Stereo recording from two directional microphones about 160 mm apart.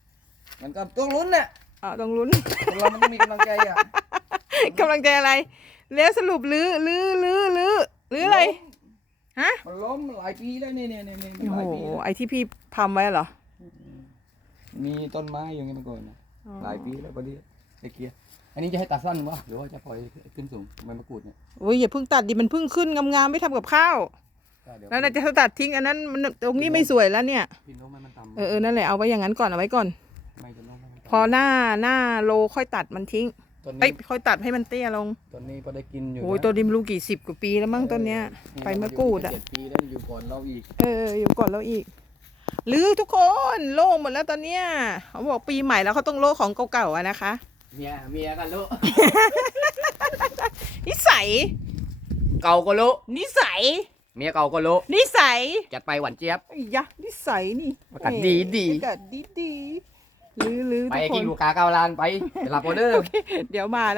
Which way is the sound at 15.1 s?
40° right (ahead or behind).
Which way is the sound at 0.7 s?
25° right (ahead or behind).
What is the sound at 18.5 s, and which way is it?
Speech, 40° right (ahead or behind).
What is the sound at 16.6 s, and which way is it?
Speech, 15° right (ahead or behind).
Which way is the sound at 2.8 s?
5° right (ahead or behind).